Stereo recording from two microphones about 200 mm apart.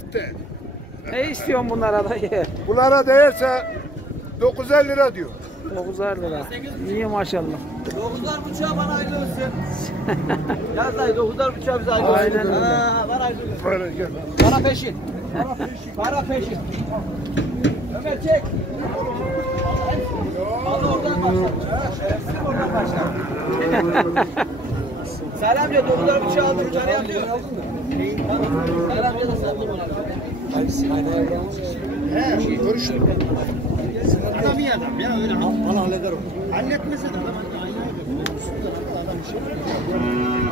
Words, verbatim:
Ne istiyorsun bunlara dayı? Bunlara değerse dokuzar lira diyor. dokuzar lira. İyi maşallah. dokuzar buçuğa bana ayrı olsun. Yaz dayı dokuzar buçuğa bize ayrı olsun. Aynen öyle. Ha, bana ayrı olsun. Böyle gel. Para peşin. Para peşin. Para peşin. Ömer çek. Al oradan başla. Hepsini oradan başla. Selamca dokuzar buçuğa aldım. Canı yapıyor. Selamca da sattım ona. He, görüşürüz. Adam iyi adam ya, öyle al halleder o. Halletmese de adam aynı.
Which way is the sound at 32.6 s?
45° right (ahead or behind).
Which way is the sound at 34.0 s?
50° right (ahead or behind).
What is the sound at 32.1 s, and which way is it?
Speech, 55° right (ahead or behind).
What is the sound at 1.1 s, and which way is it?
Speech, 5° left (ahead or behind).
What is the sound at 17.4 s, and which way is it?
Vehicle, 65° left (ahead or behind).